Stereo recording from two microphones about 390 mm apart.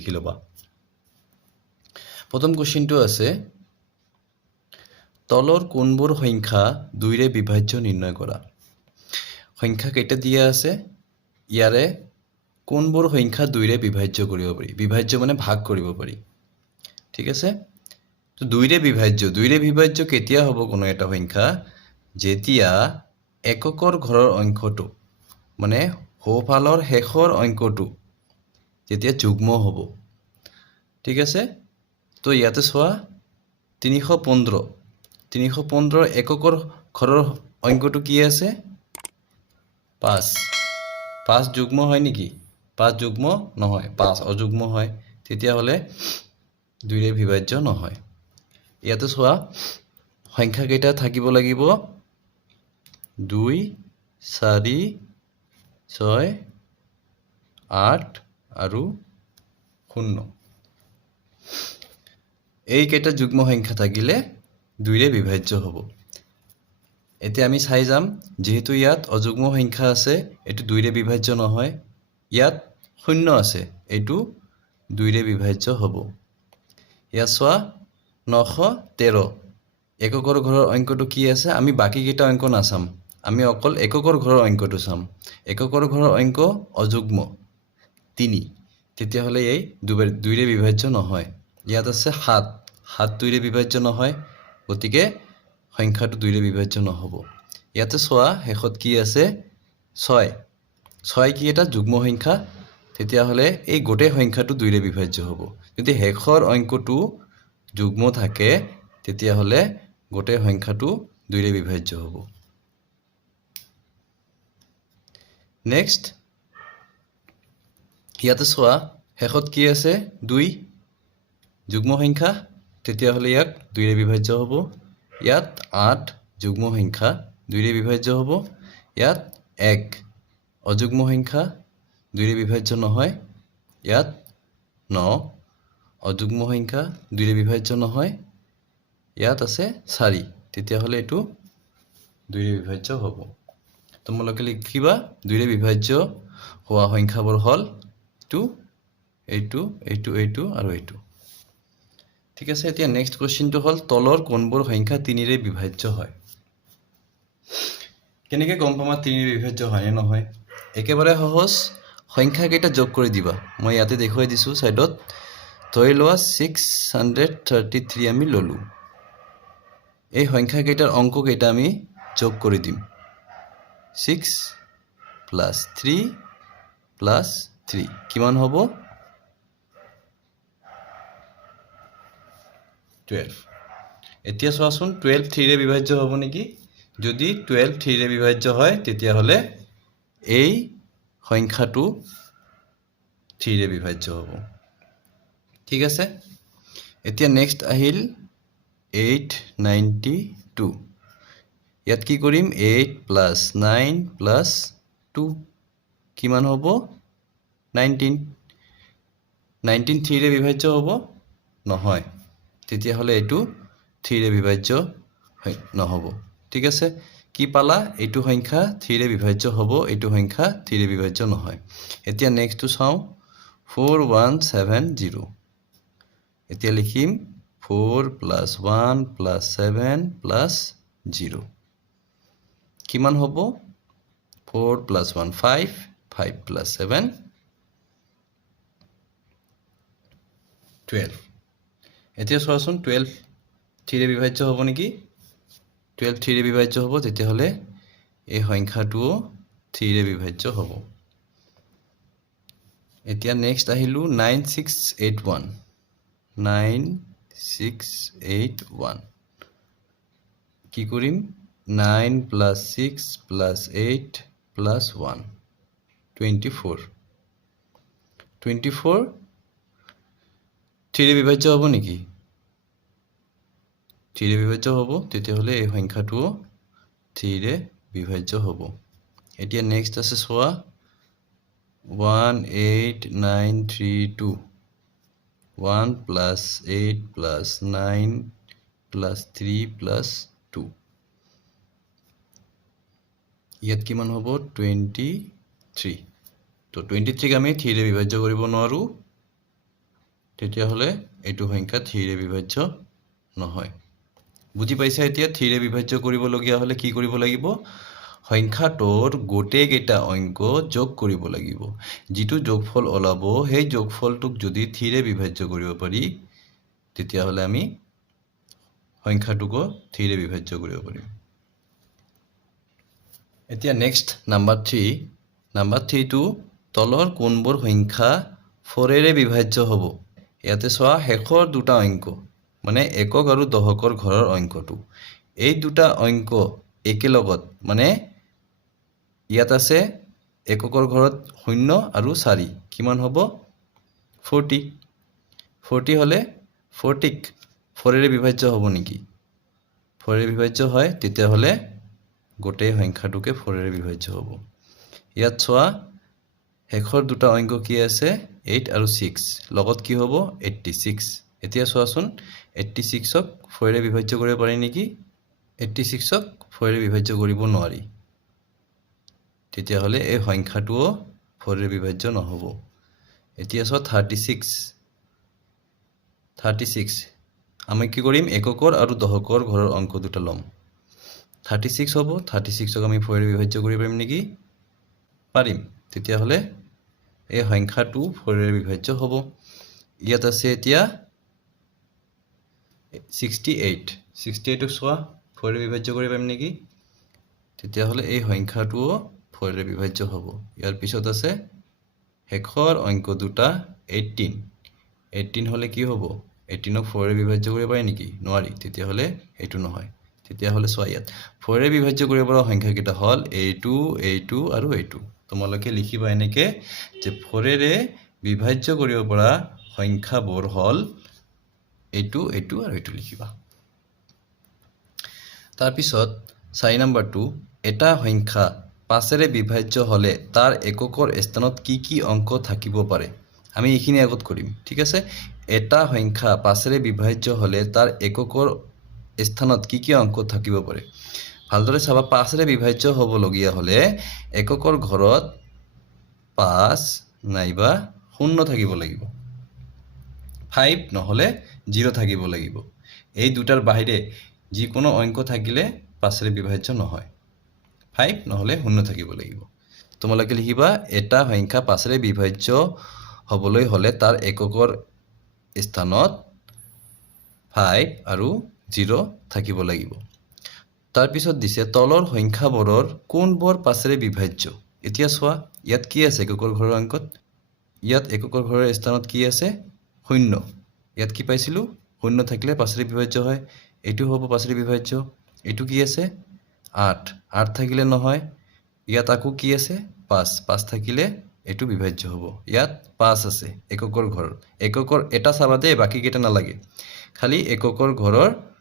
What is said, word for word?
লিখি ল'বা প্ৰথম কোশ্চেনটো আছে তলৰ কোনবোৰ সংখ্যা দুইৰে বিভাজ্য নিৰ্ণয় কৰা সংখ্যা কেইটা দিয়া আছে ইয়াৰে কোনবোৰ সংখ্যা দুইৰে বিভাজ্য কৰিব পাৰি বিভাজ্য মানে ভাগ কৰিব পাৰি ঠিক আছে তো দুইৰে বিভাজ্য দুইৰে বিভাজ্য কেতিয়া হ'ব কোনো এটা সংখ্যা যেতিয়া এককৰ ঘৰৰ অংকটো মানে সোঁফালৰ শেষৰ অংকটো যেতিয়া যুগ্ম হ'ব ঠিক আছে তো ইয়াতে চোৱা তিনিশ পোন্ধৰ তিনিশ পোন্ধৰ এককৰ ঘৰৰ অংকটো কি আছে পাঁচ পাঁচ যুগ্ম হয় নেকি পাঁচ যুগ্ম নহয় পাঁচ অযুগ্ম হয় তেতিয়া হলে দুইৰে বিভাজ্য নহয় ইয়াতে চোৱা সংখ্যা কেইটা থাকিব লাগিব দুই চাৰি ছয় আঠ আৰু শূন্য এই কেইটা যুগ্ম সংখ্যা থাকিলে দুইৰে বিভাজ্য হ'ব এতিয়া আমি চাই যাম যেহেতু ইয়াত অযুগ্ম সংখ্যা আছে এটো দুইৰে বিভাজ্য নহয় ইয়াত শূন্য আছে এটো দুইৰে বিভাজ্য হ'ব ইয়া চোৱা নশ তেৰ এককৰ ঘৰৰ অংকটো কি আছে আমি বাকি কেইটা অংক নাচাম আমি অকল এককৰ ঘৰৰ অংকটো চাম এককৰ ঘৰৰ অংক অযুগ্ম তিনি তেতিয়া হলে এই দুইৰে বিভাজ্য নহয় ইয়াত আছে সাত সাত দুইৰে বিভাজ্য নহয় গতিকে সংখ্যাটো দুইৰে বিভাজ্য নহব ইয়াতে চোৱা শেষত কি আছে ছয় ছয় কি এটা যুগ্ম সংখ্যা তেতিয়া হলে এই গোটে সংখ্যাটো দুইৰে বিভাজ্য হ'ব যদি শেষৰ অংকটো যুগ্ম থাকে তেতিয়া হলে গোটে সংখ্যাটো দুইৰে বিভাজ্য হ'ব নেক্সট ইয়াতে চোৱা শেষত কি আছে দুই যুগ্ম সংখ্যা তেতিয়া হলে ইয়াক দুইৰে বিভাজ্য হ'ব ইয়াত আঠ যুগ্ম সংখ্যা দুইৰে বিভাজ্য হ'ব ইয়াত এক অযুগ্ম সংখ্যা দুইৰে বিভাজ্য নহয় ইয়াত ন অযুগ্ম সংখ্যা দুইৰে বিভাজ্য নহয় ইয়াত আছে চাৰি তেতিয়া হলে এটো দুইৰে বিভাজ্য হ'ব তোমালোকে লিখিবা দুইৰে বিভাজ্য হোৱা সংখ্যাবোৰ হল টু এইটো এইটো এইটো আৰু এইটো ঠিক আছে এতিয়া নেক্সট কোশ্চেনটো হল তলৰ কোনবোৰ সংখ্যা তিনিৰে বিভাজ্য হয় কেনেকৈ গম পাম তিনিৰে বিভাজ্য হয় নে নহয় একেবাৰে সহজ সংখ্যা কেইটা যোগ কৰি দিবা মই ইয়াতে দেখুৱাই দিছো সাইডত ধৰি লোৱা ছিক্স হাণ্ড্ৰেড থাৰ্টি থ্ৰী আমি ললো এই সংখ্যা কেইটাৰ অংক কেইটা আমি যোগ কৰি দিম six plus three plus three কিমান হ'ব টুৱেলভ এতিয়া চোৱাচোন টুৱেলভ থ্ৰীৰে বিভাজ্য হ'ব নেকি যদি টুৱেলভ থ্ৰীৰে বিভাজ্য হয় তেতিয়া হলে এই সংখ্যাটো থ্ৰীৰে বিভাজ্য হ'ব ঠিক আছে এতিয়া নেক্সট আহিল এইট নাইণ্টি টু ইয়াত কি কৰিম eight plus nine plus two কিমান হ'ব নাইনটিন নাইনটিন থ্ৰীৰে বিভাজ্য হ'ব নহয় তেতিয়া হলে এটো থ্ৰীৰে বিভাজ্য নহব ঠিক আছে কি পালা এটো সংখ্যা থ্ৰীৰে বিভাজ্য হ'ব এটো সংখ্যা থ্ৰীৰে বিভাজ্য নহয় এতিয়া নেক্সটটো চাও ফ'ৰ ওৱান ছেভেন জিৰ' এতিয়া লিখিম four plus one plus seven plus zero কিমান হ'ব four plus one five five plus seven twelve এতিয়া চোৱাচোন টুৱেলভ থ্ৰীৰে বিভাজ্য হ'ব নেকি টুৱেলভ থ্ৰীৰে বিভাজ্য হ'ব তেতিয়া হলে এই সংখ্যাটো থ্ৰীৰে বিভাজ্য হ'ব এতিয়া নেক্সট আহিলো nine six eight one nine six eight one কি করিম nine plus six plus eight plus one twenty four twenty four থ্ৰীৰে বিভাজ্য হ'ব নেকি থ্ৰীৰে বিভাজ্য হ'ব তেতিয়াহ'লে এই সংখ্যাটোও থ্ৰীৰে বিভাজ্য হ'ব এতিয়া নেক্সট আছে চোৱা one eight nine three two one plus eight plus nine plus three plus two ইয়াত কিমান হ'ব টুৱেণ্টি থ্ৰী তো টুৱেণ্টি থ্ৰীক আমি থ্ৰীৰে বিভাজ্য কৰিব নোৱাৰোঁ তেতিয়াহ'লে এইটো সংখ্যা থ্ৰীৰে বিভাজ্য নহয় বুজি পাইছা এতিয়া থ্ৰীৰে বিভাজ্য কৰিবলগীয়া হ'লে কি কৰিব লাগিব সংখ্যাটোৰ গোটেইকেইটা অংক যোগ কৰিব লাগিব যিটো যোগফল ওলাব সেই যোগফলটোক যদি থ্ৰীৰে বিভাজ্য কৰিব পাৰি তেতিয়াহ'লে আমি সংখ্যাটোক থ্ৰীৰে বিভাজ্য কৰিব পাৰিম এতিয়া নেক্সট নাম্বাৰ থ্ৰী নাম্বাৰ থ্ৰীটো তলৰ কোনবোৰ সংখ্যা ফ'ৰেৰে বিভাজ্য হ'ব ইয়াতে চোৱা শেষৰ দুটা অংক মানে একক আৰু দশকৰ ঘৰৰ অংকটো এই দুটা অংক একেলগত মানে ইয়াত আছে এককৰ ঘৰত শূন্য আৰু চাৰি কিমান হ'ব ফৰ্টি ফৰ্টি হ'লে ফৰ্টিক ফ'ৰেৰে বিভাজ্য হ'ব নেকি ফ'ৰেৰে বিভাজ্য হয় তেতিয়াহ'লে গোটেই সংখ্যাটোকে ফ'ৰেৰে বিভাজ্য হ'ব ইয়াত চোৱা শেষৰ দুটা অংক কি আছে এইট আৰু ছিক্স লগত কি হ'ব এইট্টি ছিক্স এতিয়া চোৱাচোন এইট্টি ছিক্সক ফ'ৰেৰে বিভাজ্য কৰিব পাৰি নেকি এইট্টি ছিক্সক ফ'ৰেৰে বিভাজ্য কৰিব নোৱাৰি তেতিয়াহ'লে এই সংখ্যাটোও ফ'ৰেৰে বিভাজ্য নহ'ব এতিয়া চোৱা থাৰ্টি ছিক্স থাৰ্টি ছিক্স আমি কি কৰিম এককৰ আৰু দশকৰ ঘৰৰ অংক দুটা ল'ম থাৰ্টি ছিক্স হ'ব থাৰ্টি ছিক্সক আমি ফ'ৰেৰে বিভাজ্য কৰিব পাৰিম নেকি পাৰিম তেতিয়াহ'লে এই সংখ্যাটো ফ'ৰেৰে বিভাজ্য হ'ব ইয়াত আছে এতিয়া ছিক্সটি এইট ছিক্সটি এইটক চোৱা ফ'ৰেৰে বিভাজ্য কৰিব পাৰিম নেকি তেতিয়াহ'লে এই সংখ্যাটোও ফ'ৰেৰে বিভাজ্য হ'ব ইয়াৰ পিছত আছে শেষৰ অংক দুটা এইটিন এইটিন হ'লে কি হ'ব এইটিনক ফ'ৰেৰে বিভাজ্য কৰিব পাৰি নেকি নোৱাৰি তেতিয়াহ'লে এইটো নহয় তেতিয়াহ'লে চোৱা ইয়াত ফ'ৰেৰে বিভাজ্য কৰিব পৰা সংখ্যাকেইটা হ'ল এইটো এইটো আৰু এইটো তোমালোকে লিখিবা এনেকে যে ফ'ৰেৰে বিভাজ্য কৰিব পৰা সংখ্যাবোৰ হ'ল এইটো এইটো আৰু এইটো লিখিবা তাৰপিছত চাৰি নম্বৰটো এটা সংখ্যা পাঁচেৰে বিভাজ্য হ'লে তাৰ এককৰ স্থানত কি কি অংক থাকিব পাৰে আমি এইখিনি আগত কৰিম ঠিক আছে এটা সংখ্যা পাঁচেৰে বিভাজ্য হ'লে তাৰ এককৰ স্থানত কি কি অংক থাকিব পাৰে ভালদৰে চাবা পাঁচেৰে বিভাজ্য হ'বলগীয়া হ'লে এককৰ ঘৰত পাঁচ নাইবা শূন্য থাকিব লাগিব ফাইভ নহ'লে জিৰ' থাকিব লাগিব এই দুটাৰ বাহিৰে যিকোনো অংক থাকিলে পাঁচেৰে বিভাজ্য নহয় ফাইভ নহ'লে শূন্য থাকিব লাগিব তোমালোকে লিখিবা এটা সংখ্যা পাঁচেৰে বিভাজ্য হ'বলৈ হ'লে তাৰ এককৰ স্থানত ফাইভ আৰু জিৰ' থাকিব লাগিব তাৰপিছত দিছে তলৰ সংখ্যাবোৰৰ কোনবোৰ পাঁচেৰে বিভাজ্য এতিয়া চোৱা ইয়াত কি আছে এককৰ ঘৰৰ অংকত ইয়াত এককৰ ঘৰৰ স্থানত কি আছে শূন্য ইয়াত কি পাইছিলোঁ শূন্য থাকিলে পাঁচেৰে বিভাজ্য হয় এইটো হ'ব পাঁচেৰে বিভাজ্য এইটো কি আছে আঠ আঠ থাকিলে নহয় ইয়াত আকৌ কি আছে পাঁচ পাঁচ থাকিলে এইটো বিভাজ্য হ'ব ইয়াত পাঁচ আছে এককৰ ঘৰৰ এককৰ এটা চাবা দেই বাকীকেইটা নালাগে খালি এককৰ ঘৰৰ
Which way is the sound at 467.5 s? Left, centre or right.
Right.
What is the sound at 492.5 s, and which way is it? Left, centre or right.
Speech, right.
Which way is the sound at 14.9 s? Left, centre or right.
Right.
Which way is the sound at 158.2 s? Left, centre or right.
Right.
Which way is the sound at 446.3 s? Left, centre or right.
Right.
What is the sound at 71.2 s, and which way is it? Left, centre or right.
Speech, right.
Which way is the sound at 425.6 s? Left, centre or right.
Right.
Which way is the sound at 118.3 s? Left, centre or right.
Right.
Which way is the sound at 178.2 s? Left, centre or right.
Right.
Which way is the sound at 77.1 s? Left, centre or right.
Right.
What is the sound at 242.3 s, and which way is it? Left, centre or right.
Speech, right.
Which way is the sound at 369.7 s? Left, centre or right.
Right.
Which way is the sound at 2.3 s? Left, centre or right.
Right.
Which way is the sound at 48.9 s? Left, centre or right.
Right.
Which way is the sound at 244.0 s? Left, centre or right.
Right.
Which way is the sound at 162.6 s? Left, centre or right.
Right.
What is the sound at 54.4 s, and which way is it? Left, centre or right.
Speech, right.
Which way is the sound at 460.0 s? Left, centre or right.
Right.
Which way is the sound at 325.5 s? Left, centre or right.
Right.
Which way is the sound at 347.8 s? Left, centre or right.
Right.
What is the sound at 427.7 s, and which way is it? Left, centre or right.
Speech, right.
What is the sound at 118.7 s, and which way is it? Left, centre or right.
Speech, right.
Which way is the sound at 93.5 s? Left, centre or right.
Right.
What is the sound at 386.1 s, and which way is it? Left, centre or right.
Speech, right.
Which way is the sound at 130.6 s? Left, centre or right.
Right.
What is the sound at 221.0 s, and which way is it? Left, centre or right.
Speech, right.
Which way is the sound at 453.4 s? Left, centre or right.
Right.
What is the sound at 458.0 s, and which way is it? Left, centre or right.
Speech, right.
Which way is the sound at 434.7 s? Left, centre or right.
Right.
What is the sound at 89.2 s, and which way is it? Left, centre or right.
Speech, right.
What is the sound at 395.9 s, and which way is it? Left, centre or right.
Speech, right.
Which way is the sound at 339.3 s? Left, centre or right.
Right.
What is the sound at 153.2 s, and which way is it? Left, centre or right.
Speech, right.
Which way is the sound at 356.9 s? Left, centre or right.
Right.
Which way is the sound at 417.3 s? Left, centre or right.
Right.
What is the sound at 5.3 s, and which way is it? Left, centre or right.
Speech, right.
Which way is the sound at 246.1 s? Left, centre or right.
Right.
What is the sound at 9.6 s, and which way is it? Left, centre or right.
Speech, right.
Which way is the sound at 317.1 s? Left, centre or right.
Right.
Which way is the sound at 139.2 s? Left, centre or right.
Right.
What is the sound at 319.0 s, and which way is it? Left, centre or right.
Speech, right.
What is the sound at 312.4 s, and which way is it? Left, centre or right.
Speech, right.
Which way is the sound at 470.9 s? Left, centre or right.
Right.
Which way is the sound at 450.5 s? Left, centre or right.
Right.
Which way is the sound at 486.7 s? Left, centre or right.
Right.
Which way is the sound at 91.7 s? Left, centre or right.
Right.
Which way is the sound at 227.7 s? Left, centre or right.
Right.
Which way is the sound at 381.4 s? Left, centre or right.
Right.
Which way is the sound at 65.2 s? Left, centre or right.
Right.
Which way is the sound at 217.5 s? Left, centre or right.
Right.